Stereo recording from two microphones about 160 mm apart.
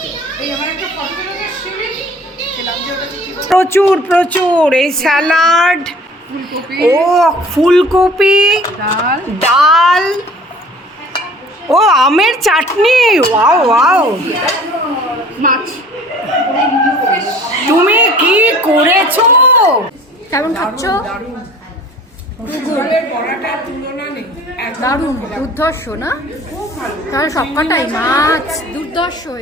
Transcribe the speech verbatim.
প্রচুর প্রচুর এই স্যালাড, ও ফুলকপি, ডাল, ও আমের চাটনি, ওয়াও ওয়াও। তুমি কি করেছো? কেমন খাচ্ছ? দারুণ, দুর্ধর্ষ না? তাহলে সবকটাই মাছ দুর্ধর্ষ।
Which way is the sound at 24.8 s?
20° left (ahead or behind).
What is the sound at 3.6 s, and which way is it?
A woman's voice, 15° left (ahead or behind).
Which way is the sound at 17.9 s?
10° right (ahead or behind).